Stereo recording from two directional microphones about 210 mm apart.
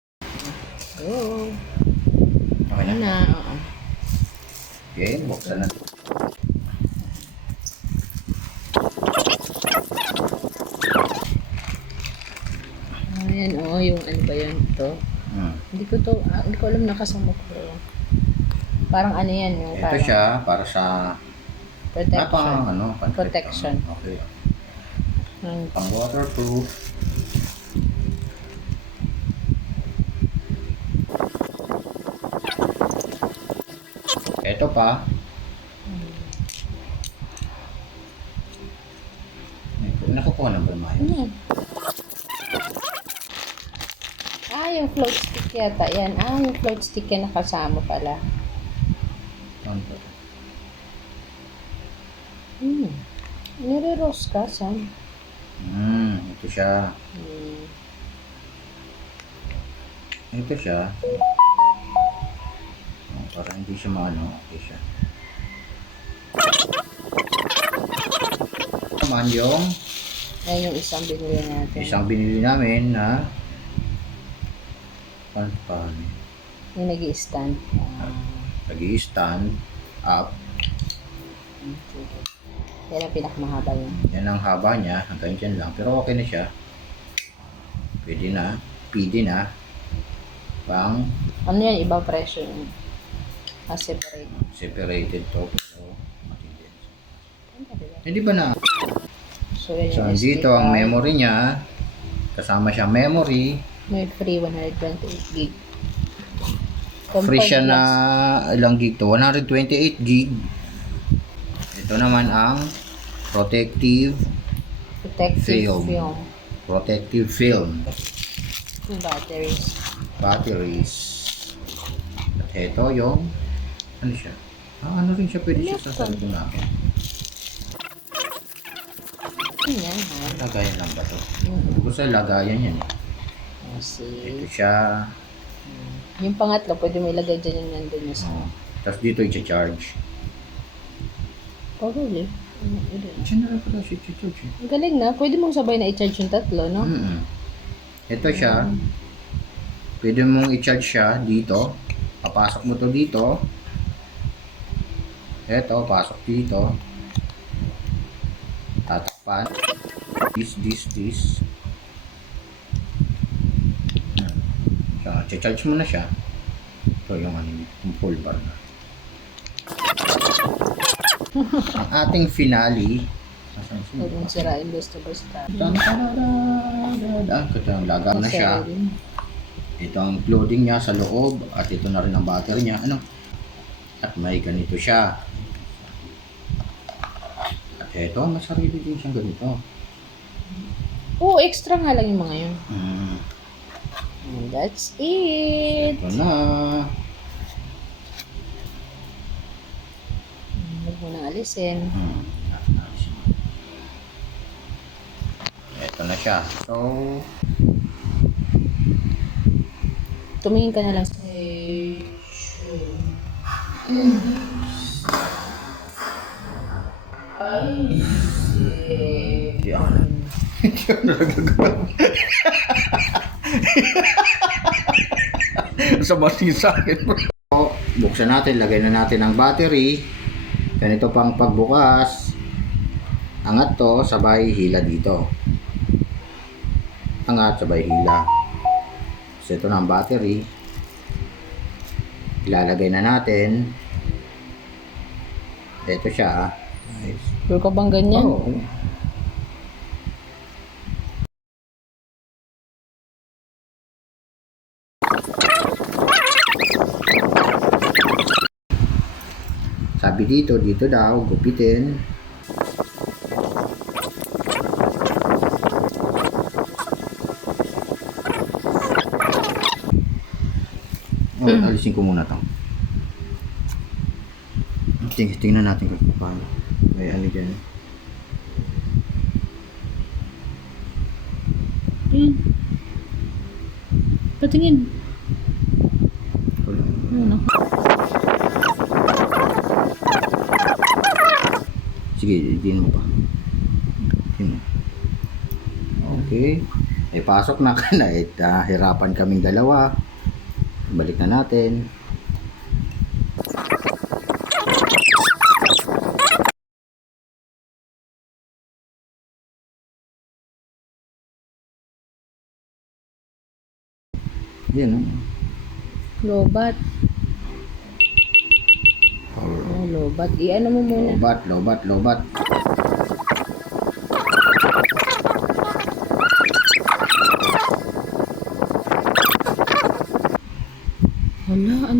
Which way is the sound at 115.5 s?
50° right (ahead or behind).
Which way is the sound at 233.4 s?
45° right (ahead or behind).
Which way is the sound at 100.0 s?
50° right (ahead or behind).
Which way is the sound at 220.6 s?
50° right (ahead or behind).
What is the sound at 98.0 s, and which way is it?
Speech, 50° right (ahead or behind).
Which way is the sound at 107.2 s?
45° right (ahead or behind).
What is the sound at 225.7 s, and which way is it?
Speech, 50° right (ahead or behind).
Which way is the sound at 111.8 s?
50° right (ahead or behind).